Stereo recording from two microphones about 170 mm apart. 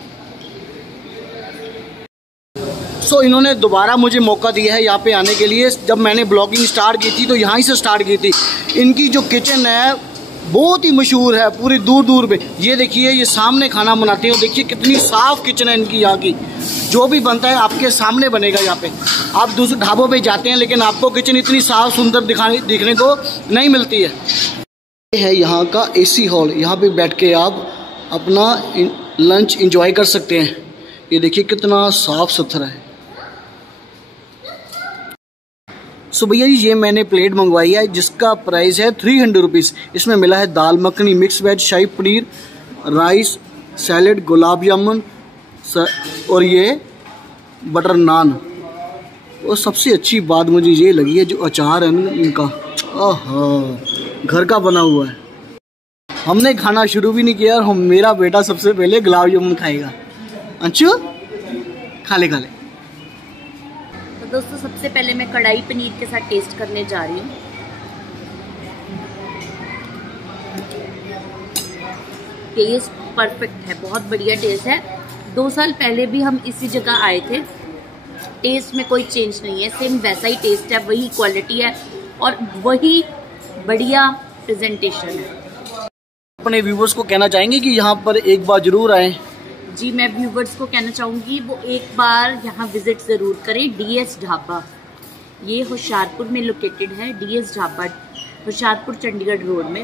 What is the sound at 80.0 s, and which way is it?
A woman's voice, 15° right (ahead or behind).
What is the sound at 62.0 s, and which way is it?
A woman's voice, 5° right (ahead or behind).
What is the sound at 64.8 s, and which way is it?
A woman's voice, 15° right (ahead or behind).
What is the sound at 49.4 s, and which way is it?
Speech, 5° right (ahead or behind).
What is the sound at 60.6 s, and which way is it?
A woman's voice, centre (ahead or behind).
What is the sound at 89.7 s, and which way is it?
A woman's voice, 20° right (ahead or behind).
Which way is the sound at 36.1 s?
10° right (ahead or behind).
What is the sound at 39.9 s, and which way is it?
Speech, 10° right (ahead or behind).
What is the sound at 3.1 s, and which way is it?
A man's voice, 5° right (ahead or behind).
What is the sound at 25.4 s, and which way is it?
Speech, 15° right (ahead or behind).